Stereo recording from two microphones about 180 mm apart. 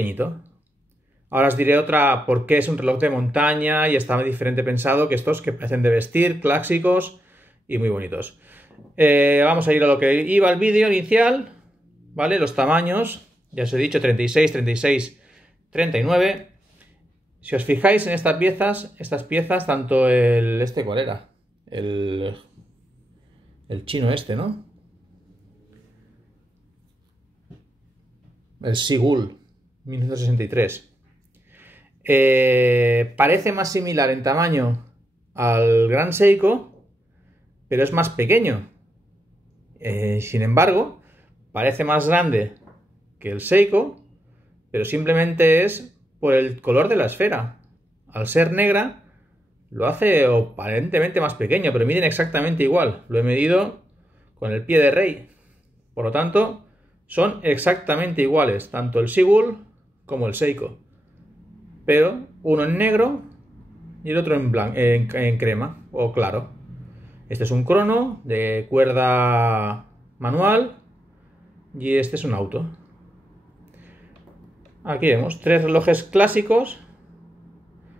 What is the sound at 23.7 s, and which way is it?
Speech, 30° right (ahead or behind).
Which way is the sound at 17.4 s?
5° right (ahead or behind).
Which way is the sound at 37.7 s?
15° right (ahead or behind).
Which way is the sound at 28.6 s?
25° right (ahead or behind).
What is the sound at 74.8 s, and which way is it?
Speech, 10° right (ahead or behind).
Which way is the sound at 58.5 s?
10° right (ahead or behind).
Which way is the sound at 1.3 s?
10° right (ahead or behind).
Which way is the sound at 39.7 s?
15° right (ahead or behind).